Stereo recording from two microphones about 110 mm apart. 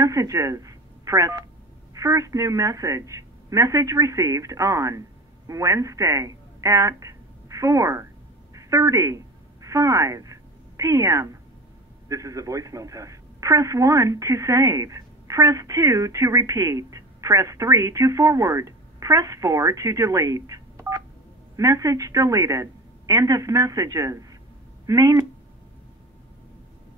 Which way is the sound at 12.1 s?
30° right (ahead or behind).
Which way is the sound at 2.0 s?
30° right (ahead or behind).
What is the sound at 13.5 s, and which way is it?
A woman's voice, 30° right (ahead or behind).